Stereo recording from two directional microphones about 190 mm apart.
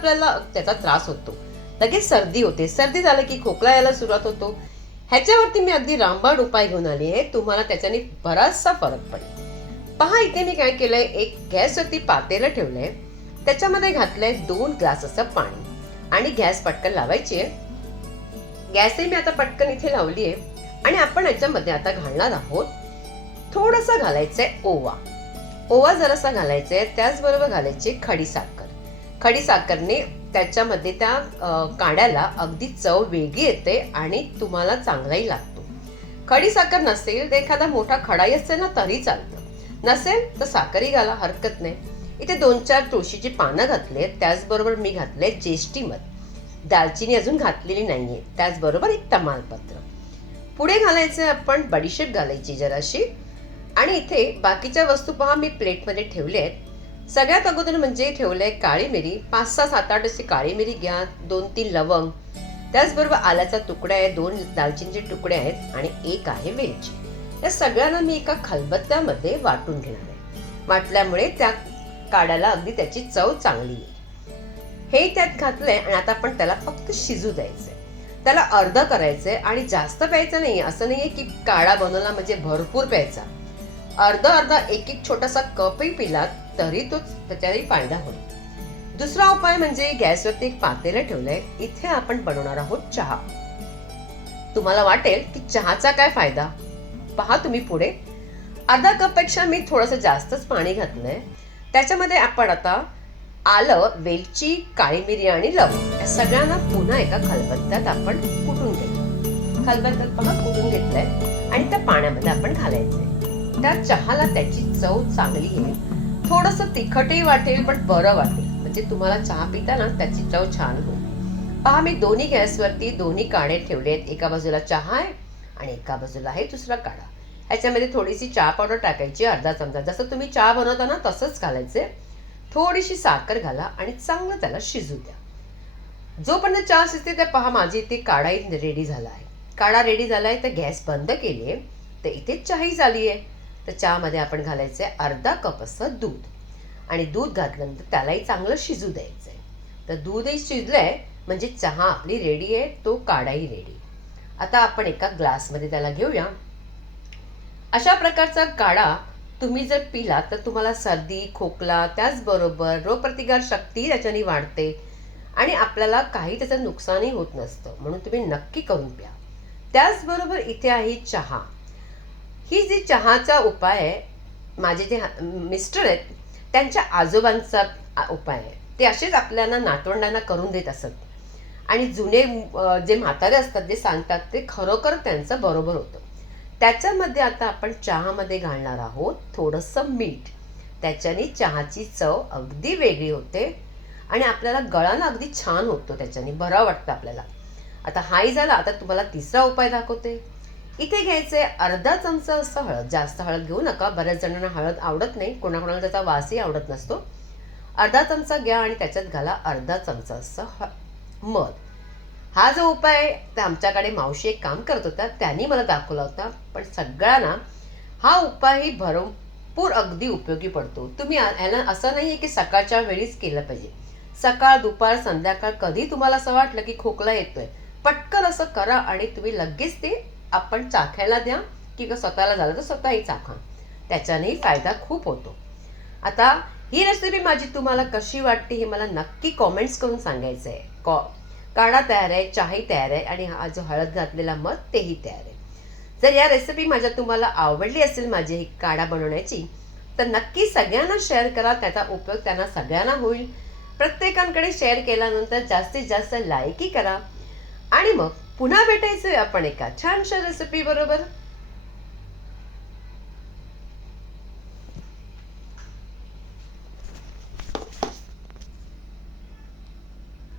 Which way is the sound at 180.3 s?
20° left (ahead or behind).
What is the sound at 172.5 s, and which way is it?
A woman's voice, 15° left (ahead or behind).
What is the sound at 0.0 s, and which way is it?
A woman's voice, 20° left (ahead or behind).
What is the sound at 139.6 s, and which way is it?
A woman's voice, 20° left (ahead or behind).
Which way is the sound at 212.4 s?
15° left (ahead or behind).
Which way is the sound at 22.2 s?
20° left (ahead or behind).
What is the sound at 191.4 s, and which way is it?
A woman's voice, 15° left (ahead or behind).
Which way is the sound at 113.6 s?
20° left (ahead or behind).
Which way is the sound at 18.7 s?
20° left (ahead or behind).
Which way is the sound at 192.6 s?
20° left (ahead or behind).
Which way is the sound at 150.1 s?
20° left (ahead or behind).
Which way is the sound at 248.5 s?
15° left (ahead or behind).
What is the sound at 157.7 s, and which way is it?
A woman's voice, 20° left (ahead or behind).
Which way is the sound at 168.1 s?
20° left (ahead or behind).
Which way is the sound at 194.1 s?
15° left (ahead or behind).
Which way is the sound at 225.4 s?
20° left (ahead or behind).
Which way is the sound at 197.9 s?
20° left (ahead or behind).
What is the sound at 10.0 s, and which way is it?
A woman's voice, 20° left (ahead or behind).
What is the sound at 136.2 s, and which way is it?
A woman's voice, 15° left (ahead or behind).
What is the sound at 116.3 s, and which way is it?
A woman's voice, 20° left (ahead or behind).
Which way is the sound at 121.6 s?
20° left (ahead or behind).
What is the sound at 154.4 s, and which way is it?
A woman's voice, 20° left (ahead or behind).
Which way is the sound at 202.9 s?
20° left (ahead or behind).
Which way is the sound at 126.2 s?
20° left (ahead or behind).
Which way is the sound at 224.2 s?
20° left (ahead or behind).